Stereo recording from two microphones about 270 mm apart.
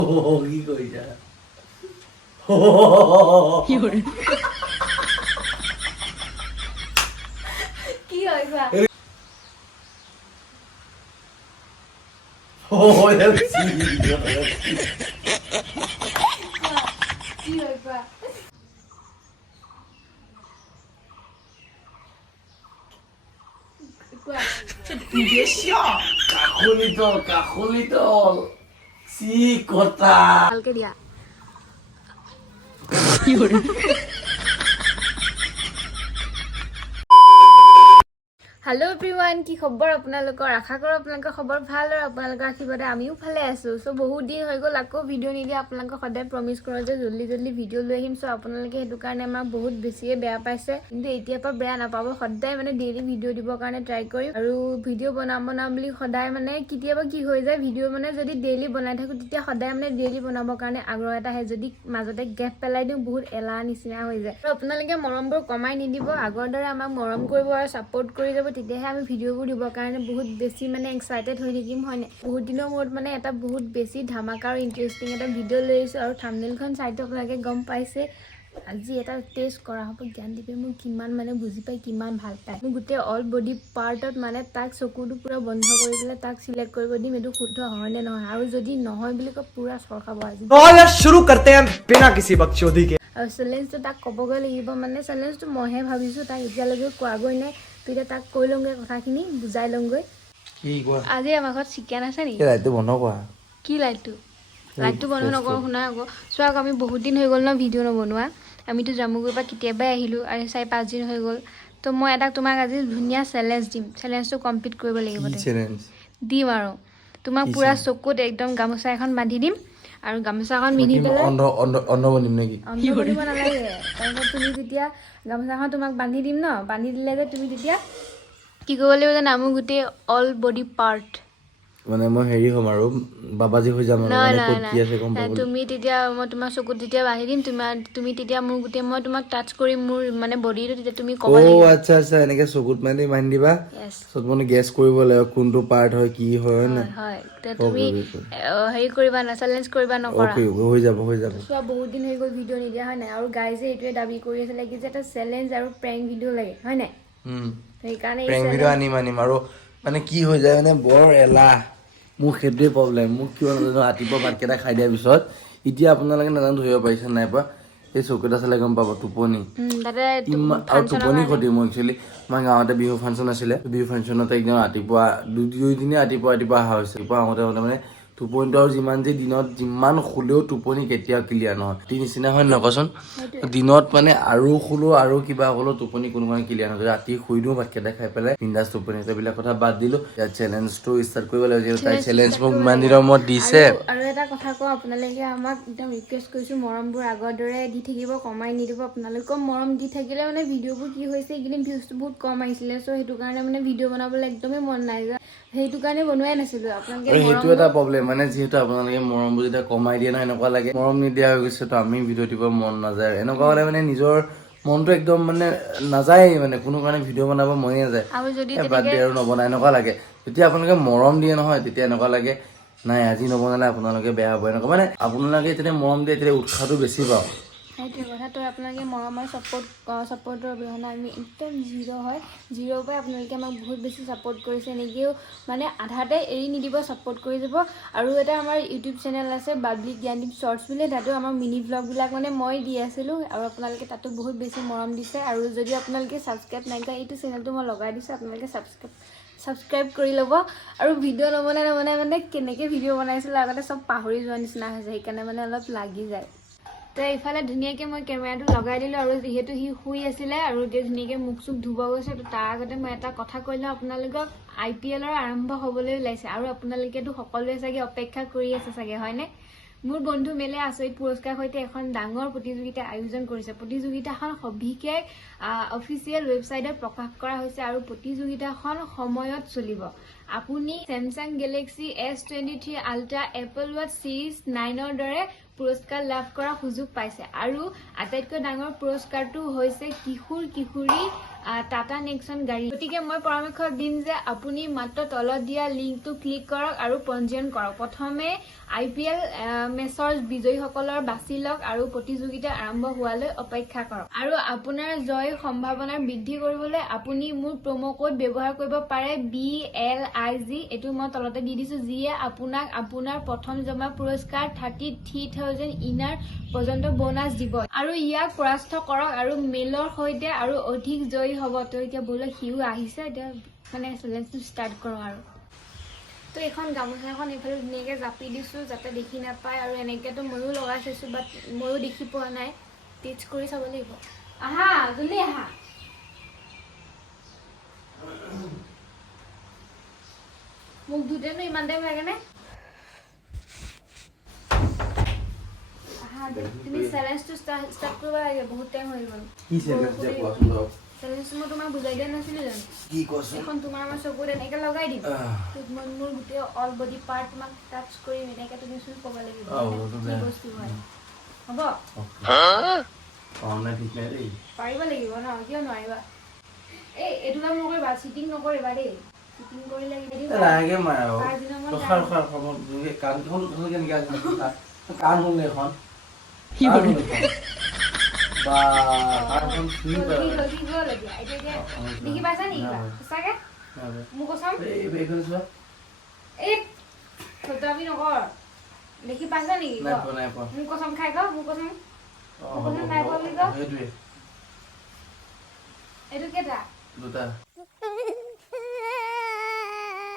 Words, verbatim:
কি কইছা কি হরে কি হইবা ও দেখছি কি হইবা你别笑，কাকুলিতল কাকুলিতল সি কথা কালকে দিয়া কি হরে হ্যালো এভরিওয়ান কি খবৰ আপোনালোকৰ আশা কৰো আপোনালোকৰ খবৰ ভাল আৰু আপোনালোকৰ আশীৰ্বাদে আমিও ভালে আছো সো বহুত দিন হৈ গল আকৌ ভিডিও নিদি আপোনালোকক সদায় প্ৰমিস কৰো যে জলদি জলদি ভিডিও লৈ আহিম সো আপোনালোকে হেতু কাৰণে আমাৰ বহুত বেছিয়ে বেয়া পাইছে কিন্তু এতিয়া পৰা বেয়া নাপাব সদায় মানে ডেইলি ভিডিও দিবৰ কাৰণে ট্ৰাই কৰিম আৰু ভিডিও বনাম বনাম বুলি সদায় মানে কিতিয়াবা কি হৈ যায় ভিডিও মানে যদি ডেইলি বনাই থাকো তেতিয়া সদায় মানে ডেইলি বনাবৰ কাৰণে আগ্ৰহ এটা হয় যদি মাজতে গ্যাপ পেলাই দিও বহুত এলা নিচিনা হৈ যায় আৰু আপোনালোকে মৰমবোৰ কমাই নিদিব আগৰ দৰে আমাক মৰম কৰিব আৰু সাপোৰ্ট কৰি যাব তেতিয়াহে আমি ভিডিওবোৰ দিবৰ কাৰণে বহুত বেছি মানে এক্সাইটেড হৈ থাকিম হয়নে বহুত দিনৰ মূৰত মানে এটা বহুত বেছি ধামাকা আৰু ইন্টাৰেষ্টিং এটা ভিডিও লৈছো আৰু থাম্বনেলখন চাই আপোনালোকে গম পাইছে আজি এটা টেষ্ট কৰা হ'ব জ্ঞানদীপে মোক কিমান মানে বুজি পাই কিমান ভাল পায় মই গোটে অল বডি পাৰ্টত মানে তাক চকুটো পুৰা বন্ধ কৰি দিলে তাক সিলেক্ট কৰিব দিম এটো শুদ্ধ হয় নে নহয় আৰু যদি নহয় বুলি ক পুৰা সৰখাব আজি তো শুরু करते हैं बिना किसी बकचोदी के আৰু চ্যালেঞ্জটো তাক ক'বগৈ লাগিব মানে চ্যালেঞ্জটো মইহে ভাবিছো তাক এতিয়ালৈকে কোৱাগৈ নাই পিতে তাক কৈ লংগে কথাখিনি বুজাই লংগৈ কি কোৱা আজি আমাৰ ঘৰত চিকেন আছে নি লাইটটো বন্ধ কৰা কি লাইটটো লাইটটো বন্ধ নকৰ শুনা আকৌ সোৱাক আমি বহুত দিন হৈ গল না ভিডিও নবনোৱা আমিতো জামুগুৰি পৰা কিতিয়াবা আহিলো আৰু চাই পাঁচ দিন হৈ গল তো মই এটা তোমাক আজি ধুনিয়া চ্যালেঞ্জ দিম চ্যালেঞ্জটো কমপ্লিট কৰিব লাগিব তে চ্যালেঞ্জ দিম আৰু তোমাক পুৰা চকুত একদম গামোচা এখন বান্ধি দিম আৰু গামোচাখন মিনি পেলাই অন্ধ অন্ধ বনিম নেকি অন্ধ বনিব নালাগে কাৰণ তুমি যেতিয়া গামোচাখন তোমাক বান্ধি দিম ন বান্ধি দিলে যে তুমি তেতিয়া কি কৰিব লাগিব যে নামু গুটে অল বডি পাৰ্ট মানে মই হেৰি হম আৰু বাবাজি হৈ যাম মানে ক'ত কি আছে গম পাব তুমি তেতিয়া মই তোমাৰ চকুত যেতিয়া বান্ধি দিম তুমি তুমি তেতিয়া মোৰ গুটে মই তোমাক টাচ কৰি মোৰ মানে বডিটো তেতিয়া তুমি ক'ব লাগিব ও আচ্ছা আচ্ছা এনেকে চকুত মানে বান্ধি দিবা সত মানে গেছ কৰিব লাগিব কোনটো পাৰ্ট হয় কি হয় না হয় তে তুমি হেৰি কৰিবা না চ্যালেঞ্জ কৰিবা নকৰা ওকে হৈ যাব হৈ যাব সো বহুত দিন হৈ গল ভিডিও নিদিয়া হয় না আৰু গাইজে এটোৱে দাবী কৰি আছে লাগি যে এটা চ্যালেঞ্জ আৰু প্র্যাঙ্ক ভিডিও লাগে হয় না হুম সেই কাৰণে প্র্যাঙ্ক ভিডিও আনি মানি মাৰো মানে কি হৈ যায় মানে বৰ এলা মোক হেডে প্ৰবলেম মোক কিয় নাজানো আতিপ ভাতকেটা খাই দিয়া পিছত এতিয়া আপোনালোকে নাজানো ধৰিব পাৰিছে নাই পা এই চকুটা চালে গম পাব টোপনি আৰু টোপনি খতি মই একচুৱেলি মই গাঁৱতে বিহু ফাংচন আছিলে বিহু ফাংচনতে একদম ৰাতিপুৱা দুই দিনে ৰাতিপুৱা ৰাতিপুৱা অহা হৈছে ৰাতিপুৱা আহোঁতে আহোঁতে মানে টোপনিটো আৰু যিমান যে দিনত যিমান শুলেও টোপনি কেতিয়াও ক্লিয়াৰ নহয় তি নিচিনা হয় নকচোন দিনত মানে আৰু শুলো আৰু কিবা হ'লেও টোপনি কোনো কাৰণে ক্লিয়াৰ নহয় ৰাতি শুই দিওঁ ভাতকেইটা খাই পেলাই বিন্দাছ টোপনি এইবিলাক কথা বাদ দিলো চেলেঞ্জটো ষ্টাৰ্ট কৰিব লাগিব যিহেতু তাই চেলেঞ্জ মোক ইমান দিনৰ মূৰত দিছে আৰু এটা কথা কওঁ আপোনালোকে আমাক একদম ৰিকুৱেষ্ট কৰিছোঁ মৰমবোৰ আগৰ দৰে দি থাকিব কমাই নিদিব আপোনালোকক মৰম দি থাকিলে মানে ভিডিঅ'বোৰ কি হৈছে এইকেইদিন ভিউজটো বহুত কম আহিছিলে চ' সেইটো কাৰণে মানে ভিডিঅ' বনাবলৈ একদমেই মন নাই সেইটো কাৰণে বনোৱাই নাছিলো আপোনালোকে সেইটো এটা প্ৰবলেম মানে যেহেতু আপোনালোকে মৰম বুজিটা কমাই দিয়ে না এনেকুৱা লাগে মৰম নিদিয়া হৈ গৈছে তো আমি ভিডিঅ' দিব মন নাযায় এনেকুৱা হলে মানে নিজৰ মনটো একদম মানে নাযায় মানে কোনো কাৰণে ভিডিঅ' বনাব মনে নাযায় আৰু যদি বাদ দিয়ে আৰু নবনাই এনেকুৱা লাগে যেতিয়া আপোনালোকে মৰম দিয়ে নহয় তেতিয়া এনেকুৱা লাগে নাই আজি নবনালে আপোনালোকে বেয়া হ'ব এনেকুৱা মানে আপোনালোকে যেতিয়া মৰম দিয়ে তেতিয়া উৎসাহটো বেছি পাওঁ সেইটো কথাটো আপোনালোকে মৰমৰ সাপোৰ্ট সাপোৰ্টৰ অবিহনে আমি একদম জিৰ' হয় জিৰ' পৰাই আপোনালোকে আমাক বহুত বেছি সাপোৰ্ট কৰিছে এনেকৈও মানে আধাতে এৰি নিদিব সাপোৰ্ট কৰি যাব আৰু এটা আমাৰ ইউটিউব চেনেল আছে বাবলি জ্ঞানদীপ শৰ্টছ বুলি তাতো আমাৰ মিনি ব্লগবিলাক মানে মই দি আছিলোঁ আৰু আপোনালোকে তাতো বহুত বেছি মৰম দিছে আৰু যদি আপোনালোকে ছাবস্ক্ৰাইব নাই কৰা এইটো চেনেলটো মই লগাই দিছোঁ আপোনালোকে ছাবস্ক্ৰাইব ছাবস্ক্ৰাইব কৰি ল'ব আৰু ভিডিঅ' নবনাই নবনাই মানে কেনেকৈ ভিডিঅ' বনাইছিলোঁ আগতে চব পাহৰি যোৱা নিচিনা হৈছে সেইকাৰণে মানে অলপ লাগি যায় তো এইফালে ধুনীয়াকৈ মই কেমেৰাটো লগাই দিলোঁ আৰু যিহেতু সি শুই আছিলে আৰু এতিয়া ধুনীয়াকৈ মুখ চুখ ধুব গৈছে তো তাৰ আগতে মই এটা কথা কৈ লওঁ আপোনালোকক আই পি এলৰ আৰম্ভ হ'বলৈ ওলাইছে আৰু আপোনালোকেতো সকলোৱে চাগে অপেক্ষা কৰি আছে চাগে হয়নে মোৰ বন্ধু মেলে আচৰিত পুৰস্কাৰ সৈতে এখন ডাঙৰ প্ৰতিযোগিতা আয়োজন কৰিছে প্ৰতিযোগিতাখন সবিশেষ অফিচিয়েল ৱেবছাইটত প্ৰকাশ কৰা হৈছে আৰু প্ৰতিযোগিতাখন সময়ত চলিব আপুনি Samsung Galaxy S twenty three ultra Apple watch series নাইনৰ দৰে পুৰস্কাৰ লাভ কৰা সুযোগ পাইছে আৰু আটাইতকৈ ডাঙৰ পুৰস্কাৰটো হৈছে কিশোৰ কিশোৰী টাটা নেক্সন গাড়ী গতিকে মই পৰামৰ্শ দিম যে আপুনি মাত্ৰ তলত দিয়া লিংকটো ক্লিক কৰক আৰু পঞ্জীয়ন কৰক প্ৰথমে আই পি এল মেচৰ বিজয়ীসকলৰ বাছি লওক আৰু প্ৰতিযোগিতা আৰম্ভ হোৱালৈ অপেক্ষা কৰক আৰু আপোনাৰ জয় সম্ভাৱনা বৃদ্ধি কৰিবলৈ আপুনি মোৰ প্ৰম' কোড ব্যৱহাৰ কৰিব পাৰে বি এল আই জি এইটো মই তলতে দি দিছোঁ যিয়ে আপোনাক আপোনাৰ প্ৰথম জমা পুৰস্কাৰ থাৰ্টি থ্ৰী থাউজেণ্ড ইনাৰ পৰ্যন্ত বোনাছ দিব আৰু ইয়াক পৰাস্ত কৰক আৰু মেলৰ সৈতে আৰু অধিক জয়ী হ'ব তো এতিয়া ব'লক সিও আহিছে এতিয়া মানে চেলেঞ্জটো ষ্টাৰ্ট কৰোঁ আৰু তো এখন গামোচাখন এইফালে ধুনীয়াকৈ জাপি দিছোঁ যাতে দেখি নাপায় আৰু এনেকৈতো ময়ো লগাই চাইছোঁ বাট ময়ো দেখি পোৱা নাই টেচ কৰি চাব লাগিব আহা জলদি আহা মোক ধুতেনো ইমান টাইম লাগেনে তুমি চেলেঞ্জটো ষ্টাৰ্ট কৰিব লাগে বহুত টাইম হৈ গ'ল কি চেলেঞ্জটো মই তোমাক বুজাই দিয়া নাছিলোঁ জানো কি কৈছোঁ এখন তোমাৰ আমাৰ চকুত এনেকৈ লগাই দিম মই মোৰ গোটেই অল বডি পাৰ্ট তোমাক টাচ কৰিম এনেকৈ তুমি চুই ক'ব লাগিব কি বস্তু হয় হ'ব পাৰিব লাগিব ন কিয় নোৱাৰিবা এই এইটো কাম নকৰিবা চিটিং নকৰিবা দেই চিটিং কৰিলে কাণ হ'ল এখন কি হ'ল বা কাণ শুই গ'ল কি হ'ল এতিয়া এতিয়া দেখি পাইছা নেকি সঁচাকে মোক কচম এই বেগন চোৱা এই ফটোবি নকৰ দেখি পাইছা নেকি নাই পোৱা নাই পোৱা মোক কচম খাই গ'ল মোক কচম মোক কচম নাই পোৱা বুলি কওঁ সেইটোৱে এইটো কেটা দুটা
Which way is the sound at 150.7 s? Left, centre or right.
Centre.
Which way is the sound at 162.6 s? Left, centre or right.
Centre.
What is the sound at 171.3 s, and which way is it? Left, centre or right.
Speech, centre.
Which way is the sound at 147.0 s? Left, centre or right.
Centre.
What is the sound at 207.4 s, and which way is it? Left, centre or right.
Speech, centre.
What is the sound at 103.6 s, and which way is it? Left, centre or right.
A woman's voice, centre.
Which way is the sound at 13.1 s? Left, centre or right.
Centre.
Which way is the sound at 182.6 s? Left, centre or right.
Centre.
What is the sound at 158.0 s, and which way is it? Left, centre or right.
A woman's voice, centre.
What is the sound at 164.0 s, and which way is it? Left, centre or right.
A woman's voice, centre.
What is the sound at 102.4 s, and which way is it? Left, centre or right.
Speech, centre.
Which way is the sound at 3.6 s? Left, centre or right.
Centre.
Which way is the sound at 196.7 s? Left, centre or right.
Centre.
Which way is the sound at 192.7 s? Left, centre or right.
Centre.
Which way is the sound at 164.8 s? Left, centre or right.
Centre.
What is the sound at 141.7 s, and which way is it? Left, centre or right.
Speech, centre.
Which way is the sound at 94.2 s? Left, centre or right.
Centre.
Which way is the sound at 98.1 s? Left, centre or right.
Centre.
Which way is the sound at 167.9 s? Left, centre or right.
Centre.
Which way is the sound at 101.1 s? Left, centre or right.
Centre.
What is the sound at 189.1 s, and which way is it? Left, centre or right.
Speech, centre.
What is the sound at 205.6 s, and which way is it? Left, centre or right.
Speech, centre.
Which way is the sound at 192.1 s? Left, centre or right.
Centre.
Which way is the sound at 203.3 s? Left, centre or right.
Centre.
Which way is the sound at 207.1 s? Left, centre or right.
Right.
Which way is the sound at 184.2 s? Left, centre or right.
Centre.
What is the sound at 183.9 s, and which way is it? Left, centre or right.
Speech, right.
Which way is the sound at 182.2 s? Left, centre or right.
Right.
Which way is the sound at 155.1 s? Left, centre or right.
Centre.